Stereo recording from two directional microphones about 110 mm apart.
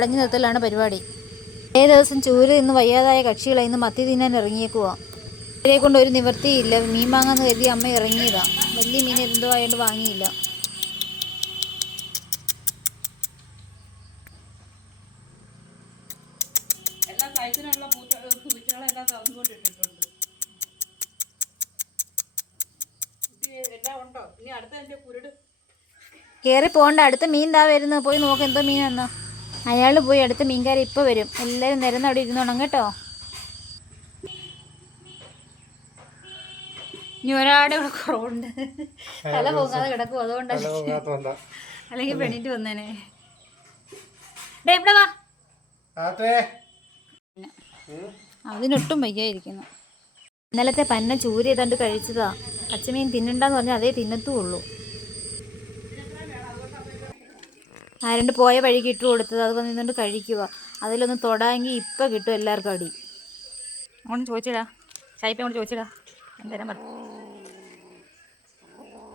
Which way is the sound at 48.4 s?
Centre (ahead or behind).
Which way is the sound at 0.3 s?
35° left (ahead or behind).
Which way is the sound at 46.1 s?
25° right (ahead or behind).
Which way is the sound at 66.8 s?
35° right (ahead or behind).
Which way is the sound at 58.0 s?
15° left (ahead or behind).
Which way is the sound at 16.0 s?
25° left (ahead or behind).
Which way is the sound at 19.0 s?
20° left (ahead or behind).